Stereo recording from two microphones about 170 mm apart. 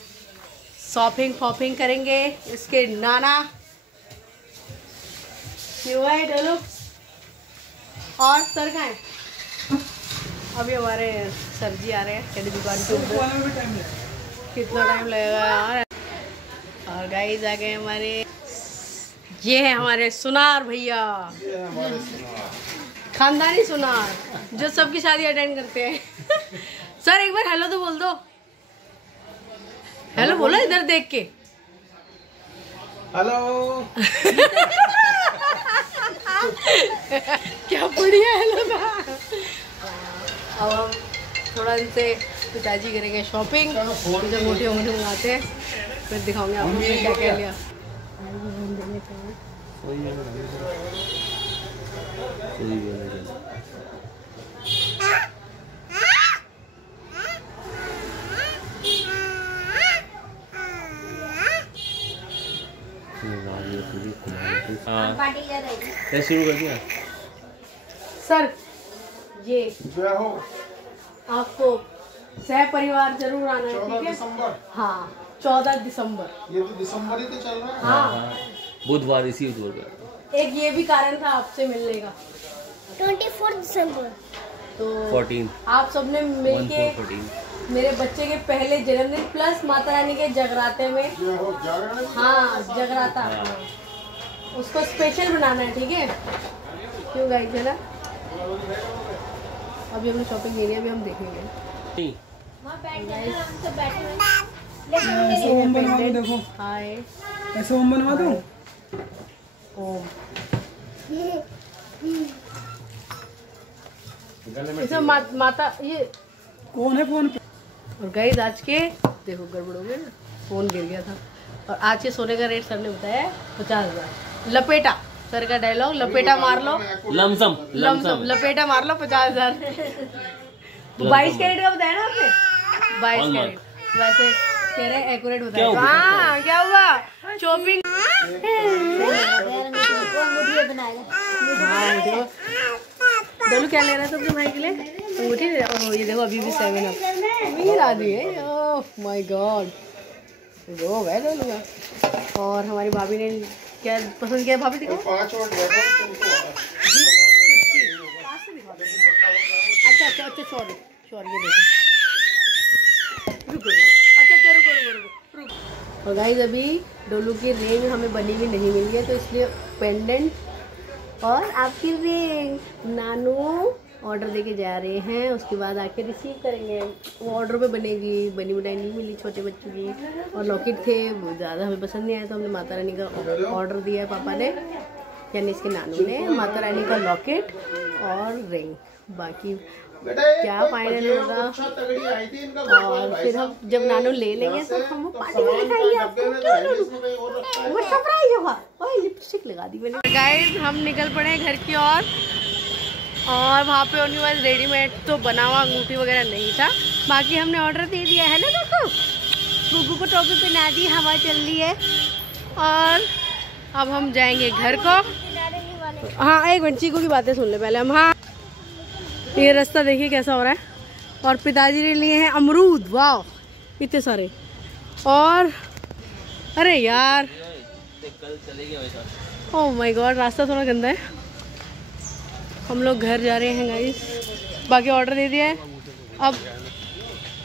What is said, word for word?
Shopping फॉपिंग करेंगे इसके नाना है डोलू और सर कहाँ है? अभी हमारे सर जी आ रहे हैं तेरी दुकान के ऊपर। कितना टाइम लगेगा यार। और गाइस आ गए हमारे, ये है हमारे सुनार भैया, खानदानी सुनार जो सबकी शादी अटेंड करते हैं। सर एक बार हेलो तो बोल दो। हेलो बोलो इधर देख के। हेलो। क्या बढ़िया हेलो था। अब हम थोड़ा इनसे पिताजी करेंगे शॉपिंग, जब मोटे मोटे मंगाते हैं फिर दिखाऊंगे आपको क्या क्या लिया। शुरू कर दिया सर। ये हो आपको सह परिवार जरूर आना है, ठीक है? दिसंबर हाँ चौदह दिसंबर। ये तो दिसंबर ही तो चल रहा है। हाँ बुधवार, इसी बुधवार। एक ये भी कारण था आपसे मिलने का। चौबीस दिसंबर तो चौदह आप सबने मिलके मेरे बच्चे के पहले जन्मदिन प्लस माता रानी के जगराते में, हाँ जगराता, उसको स्पेशल बनाना है, ठीक है? क्यों गाइस है ना। अभी हमने शॉपिंग नहीं, अभी हम देखेंगे। ऐसे ओम बनवा दो, देखो हाय ऐसे ओम बनवा दो। ओम इसमें मा, माता ये कौन है फोन पे? और गाइस आज के देखो गड़बड़ हो गया ना, फोन गिर गया था। और आज के सोने का रेट सर ने बताया पचास हजार। लपेटा सर का डायलॉग, लपेटा मार लो, लमसम लमसम लपेटा मार लो पचास हजार। तो बाईस कैरेट का बताया ना आपने? बाईस कैरेट वैसे कह रहे एक्यूरेट बताया। हाँ क्या हुआ? शॉपिंग डोलू क्या ले रहा है अपने भाई के लिए? अंगूठी ले रहा है। ये देखो अभी भी सेवन अप मीर आदि है। ओह माय गॉड वो है डोलू का। और हमारी भाभी ने क्या पसंद किया? भाभी दिखाओ। अच्छा अच्छा अच्छा सॉरी सॉरी ये देखो। रुको अच्छा अच्छा रुको रुको रुको रुको। और गाइस अभी डोलू की रिंग हमें बनी हुई नहीं मिली है, तो इसलिए पेंडेंट और आपकी रिंग नानू ऑर्डर देके जा रहे हैं, उसके बाद आके रिसीव करेंगे। वो ऑर्डर पे बनेगी, बनी बनाई नहीं मिली छोटे बच्चों की। और लॉकेट थे वो ज़्यादा हमें पसंद नहीं आया, तो हमने माता रानी का ऑर्डर दिया है पापा ने, यानी इसके नानू ने माता रानी का लॉकेट और रिंग। बाकी क्या फाइनल होगा और फिर हम जब नानू ले लेंगे तो हम वो पार्टी में दिखाएंगे आपको। वो सरप्राइज होगा। ओए लिपस्टिक लगा दी मैंने। गाइस हम निकल पड़े घर की ओर, और वहाँ पे उनके पास रेडीमेड तो बना हुआ अंगूठी वगैरह नहीं था, बाकी हमने ऑर्डर दे दिया है ना। देखो गुग्गू को टोपी पहना दी, हवा चल रही है। और अब हम जाएंगे घर को। हाँ एक मिनट चीकू की बातें सुन ले पहले हम। हाँ ये रास्ता देखिए कैसा हो रहा है। और पिताजी ने लिए हैं अमरूद, वाह इतने सारे। और अरे यार ओह माय गॉड रास्ता थोड़ा गंदा है। हम लोग घर जा रहे हैं गाइस, बाकी ऑर्डर दे दिया है अब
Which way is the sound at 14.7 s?
10° right (ahead or behind).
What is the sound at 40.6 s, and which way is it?
Speech, 15° right (ahead or behind).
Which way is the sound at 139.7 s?
10° left (ahead or behind).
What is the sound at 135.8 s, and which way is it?
Speech, 20° left (ahead or behind).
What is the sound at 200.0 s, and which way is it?
Speech, centre (ahead or behind).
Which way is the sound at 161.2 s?
Centre (ahead or behind).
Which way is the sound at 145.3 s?
10° left (ahead or behind).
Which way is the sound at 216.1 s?
10° right (ahead or behind).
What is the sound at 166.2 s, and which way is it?
A woman's voice, 25° right (ahead or behind).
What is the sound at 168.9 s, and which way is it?
A woman's voice, 20° right (ahead or behind).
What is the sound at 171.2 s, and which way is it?
A woman's voice, 15° right (ahead or behind).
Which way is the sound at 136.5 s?
30° left (ahead or behind).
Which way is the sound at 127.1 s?
30° right (ahead or behind).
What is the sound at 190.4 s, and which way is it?
Speech, 15° right (ahead or behind).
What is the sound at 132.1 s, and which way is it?
Crying, 50° right (ahead or behind).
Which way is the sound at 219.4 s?
10° left (ahead or behind).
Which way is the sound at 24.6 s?
10° right (ahead or behind).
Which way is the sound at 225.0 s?
Centre (ahead or behind).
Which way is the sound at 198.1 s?
15° right (ahead or behind).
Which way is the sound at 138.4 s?
Centre (ahead or behind).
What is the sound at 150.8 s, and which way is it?
Speech, 15° left (ahead or behind).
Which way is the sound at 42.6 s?
20° left (ahead or behind).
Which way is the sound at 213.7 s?
Centre (ahead or behind).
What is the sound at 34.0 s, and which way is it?
Speech, 5° right (ahead or behind).